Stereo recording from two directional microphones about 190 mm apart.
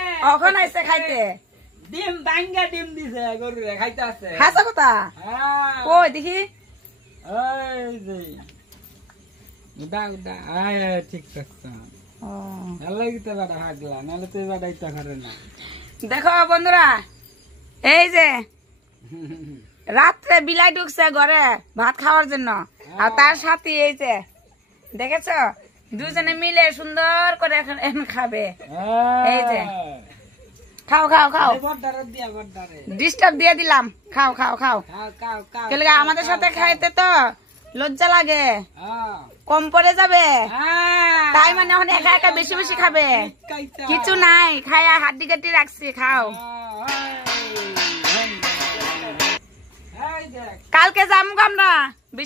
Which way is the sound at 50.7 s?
Centre (ahead or behind).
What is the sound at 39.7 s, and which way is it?
A woman's voice, 20° right (ahead or behind).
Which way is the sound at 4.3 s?
10° right (ahead or behind).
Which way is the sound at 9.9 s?
60° right (ahead or behind).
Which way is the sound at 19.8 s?
10° right (ahead or behind).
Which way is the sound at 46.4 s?
25° right (ahead or behind).